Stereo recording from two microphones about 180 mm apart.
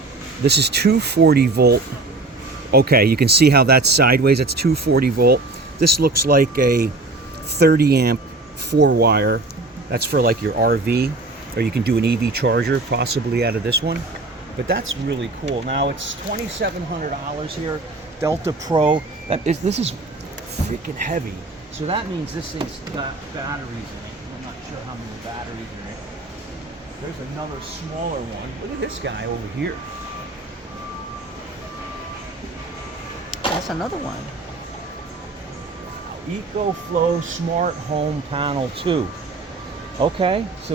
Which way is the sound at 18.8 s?
30° right (ahead or behind).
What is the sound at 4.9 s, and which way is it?
Speech, 55° right (ahead or behind).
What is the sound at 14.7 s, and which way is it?
Speech, 85° right.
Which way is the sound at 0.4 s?
65° right (ahead or behind).